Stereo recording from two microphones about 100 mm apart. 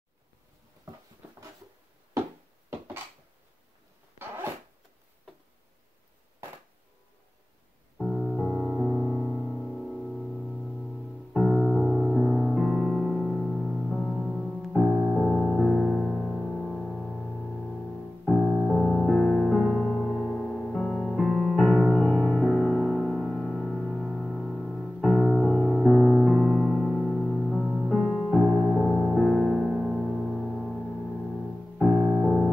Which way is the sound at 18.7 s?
10° left (ahead or behind).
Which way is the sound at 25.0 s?
Centre (ahead or behind).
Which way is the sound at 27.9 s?
5° left (ahead or behind).